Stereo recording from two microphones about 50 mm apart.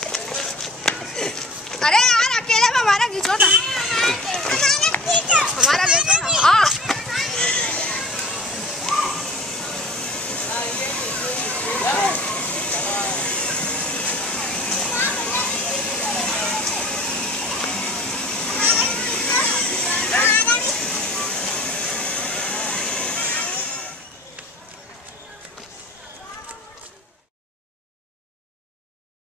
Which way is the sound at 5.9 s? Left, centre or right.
Right.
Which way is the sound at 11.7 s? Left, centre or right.
Left.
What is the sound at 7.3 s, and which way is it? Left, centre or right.
Children playing, centre.